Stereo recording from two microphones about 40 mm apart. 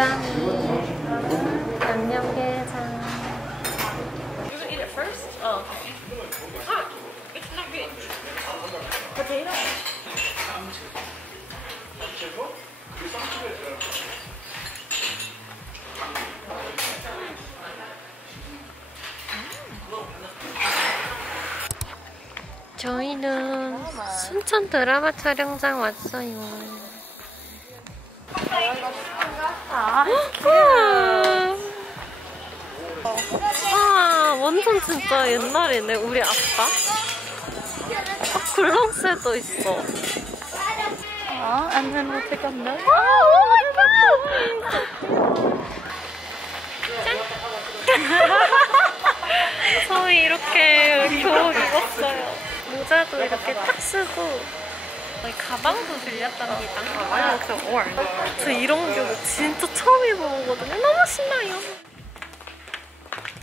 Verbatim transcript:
양념게장. You gonna eat it first? Oh, okay. Hot. It's not good. Potato. 저희는 순천 드라마 촬영장 왔어요. 아, 아, 완전 진짜 옛날이네. 우리 아빠. 아, 굴렁쇠도 있어. 아, and then we'll take a milk. Oh my god! 저희 이렇게 교복 입었어요. 모자도 이렇게 탁 쓰고 저희 가방도 빌렸답니다. 아, 저 이런 교복 진짜 처음 입어보거든요. 너무 신나요.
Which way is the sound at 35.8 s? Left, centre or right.
Centre.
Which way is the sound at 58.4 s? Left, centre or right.
Centre.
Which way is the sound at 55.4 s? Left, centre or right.
Centre.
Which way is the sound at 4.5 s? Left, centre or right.
Left.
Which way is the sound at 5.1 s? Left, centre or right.
Left.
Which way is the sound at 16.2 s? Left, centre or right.
Right.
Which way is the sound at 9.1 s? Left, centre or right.
Left.